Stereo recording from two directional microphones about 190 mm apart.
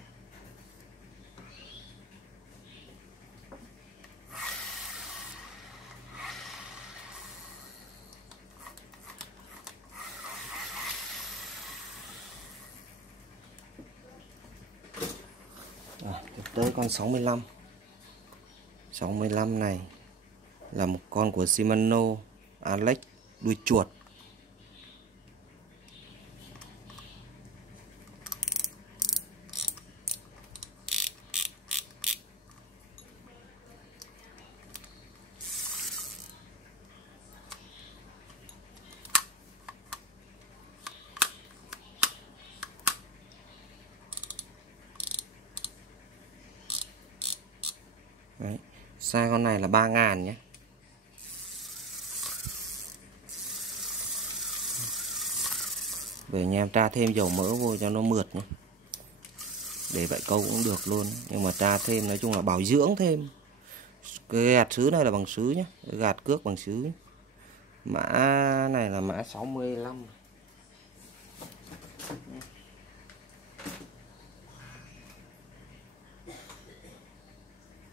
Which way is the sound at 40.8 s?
Centre (ahead or behind).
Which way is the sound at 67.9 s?
45° right (ahead or behind).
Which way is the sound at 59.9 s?
40° right (ahead or behind).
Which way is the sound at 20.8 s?
45° right (ahead or behind).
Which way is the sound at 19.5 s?
45° right (ahead or behind).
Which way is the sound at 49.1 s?
55° right (ahead or behind).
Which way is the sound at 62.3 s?
40° right (ahead or behind).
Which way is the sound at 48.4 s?
40° right (ahead or behind).